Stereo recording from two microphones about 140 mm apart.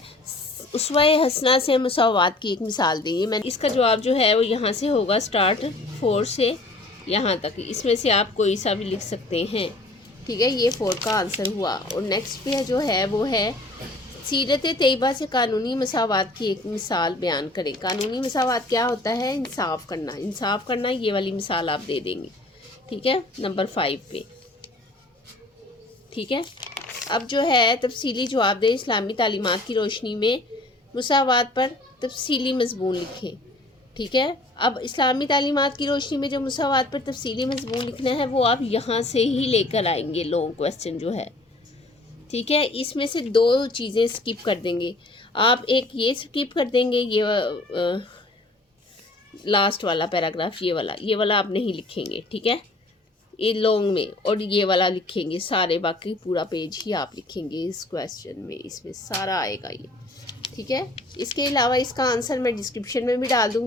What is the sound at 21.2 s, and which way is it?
A woman's voice, 40° left (ahead or behind).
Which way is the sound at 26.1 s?
40° left (ahead or behind).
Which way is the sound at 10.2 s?
25° left (ahead or behind).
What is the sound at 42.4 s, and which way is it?
Speech, 45° left (ahead or behind).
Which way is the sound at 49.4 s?
35° left (ahead or behind).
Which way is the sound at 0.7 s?
45° left (ahead or behind).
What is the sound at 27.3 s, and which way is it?
A woman's voice, 35° left (ahead or behind).